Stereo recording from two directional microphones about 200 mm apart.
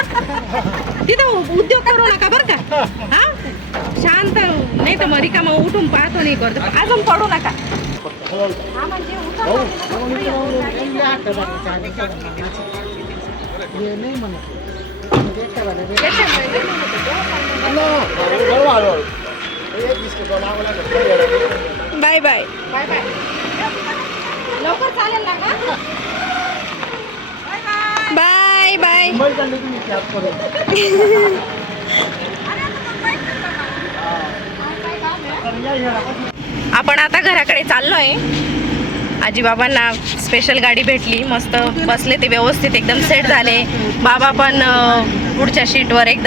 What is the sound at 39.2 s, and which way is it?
Speech, 10° left (ahead or behind).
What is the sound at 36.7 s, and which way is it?
Speech, centre (ahead or behind).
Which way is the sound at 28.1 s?
35° left (ahead or behind).